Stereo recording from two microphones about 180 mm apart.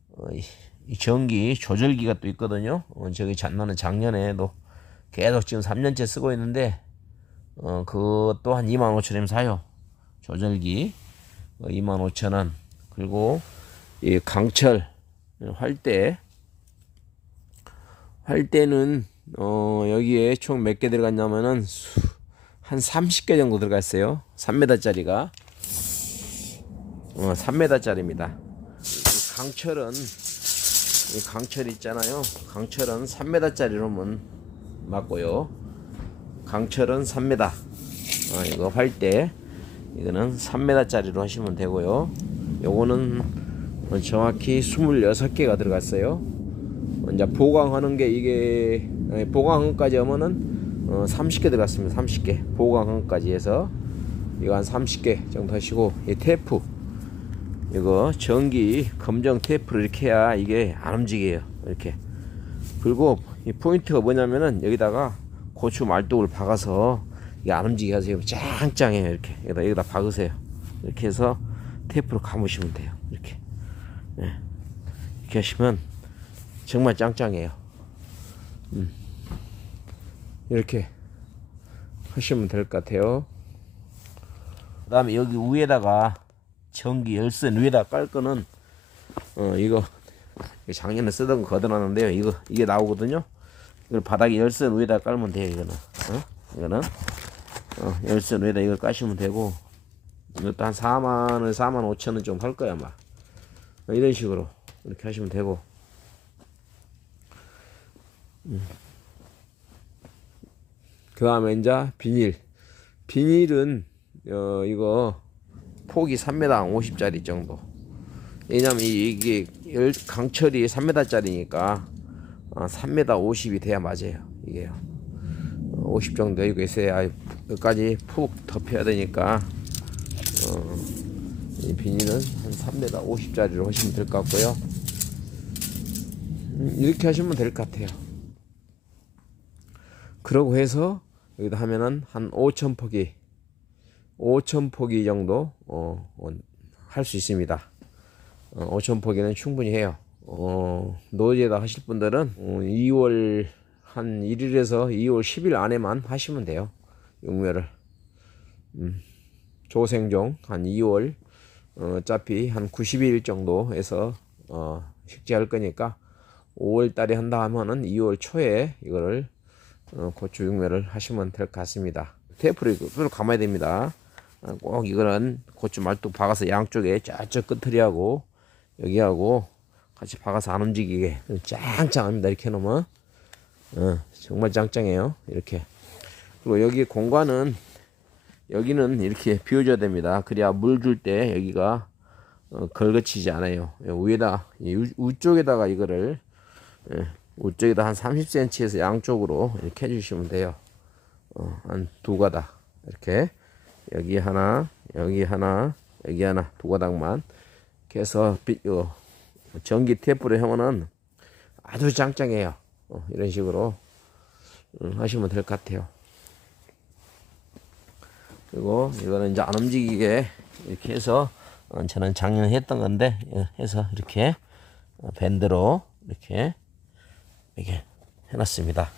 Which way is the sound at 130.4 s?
10° left (ahead or behind).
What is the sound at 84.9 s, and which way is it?
Speech, 15° left (ahead or behind).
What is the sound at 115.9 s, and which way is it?
Speech, centre (ahead or behind).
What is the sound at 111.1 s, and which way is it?
Speech, 15° left (ahead or behind).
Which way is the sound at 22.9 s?
30° left (ahead or behind).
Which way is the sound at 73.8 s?
Centre (ahead or behind).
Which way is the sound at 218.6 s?
15° left (ahead or behind).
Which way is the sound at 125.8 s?
10° left (ahead or behind).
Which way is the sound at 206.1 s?
10° right (ahead or behind).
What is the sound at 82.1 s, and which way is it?
Speech, 10° left (ahead or behind).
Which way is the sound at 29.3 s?
5° left (ahead or behind).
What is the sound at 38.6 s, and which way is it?
Speech, 5° left (ahead or behind).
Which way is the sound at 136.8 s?
15° left (ahead or behind).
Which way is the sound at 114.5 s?
20° left (ahead or behind).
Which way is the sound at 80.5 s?
10° left (ahead or behind).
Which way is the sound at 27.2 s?
10° left (ahead or behind).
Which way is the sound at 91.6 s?
5° left (ahead or behind).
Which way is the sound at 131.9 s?
25° left (ahead or behind).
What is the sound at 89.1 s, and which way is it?
Speech, 35° left (ahead or behind).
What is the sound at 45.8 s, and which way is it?
A man's voice, 10° left (ahead or behind).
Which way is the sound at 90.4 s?
20° left (ahead or behind).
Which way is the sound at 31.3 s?
Centre (ahead or behind).